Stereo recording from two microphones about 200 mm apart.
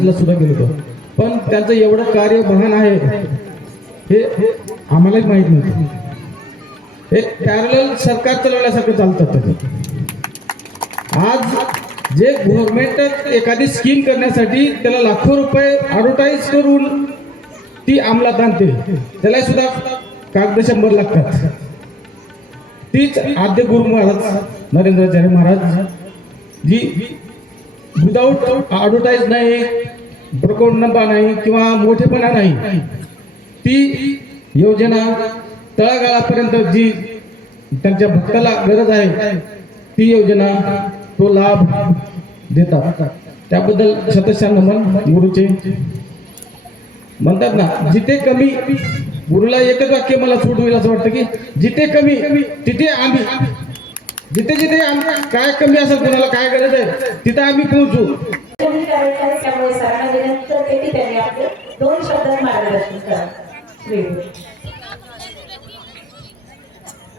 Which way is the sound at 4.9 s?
45° left (ahead or behind).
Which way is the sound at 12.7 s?
45° left (ahead or behind).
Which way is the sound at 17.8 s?
50° left (ahead or behind).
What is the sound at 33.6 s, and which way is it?
A man's voice, 50° left (ahead or behind).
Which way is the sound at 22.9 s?
50° left (ahead or behind).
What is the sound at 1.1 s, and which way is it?
A man's voice, 45° left (ahead or behind).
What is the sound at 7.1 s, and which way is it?
A man's voice, 50° left (ahead or behind).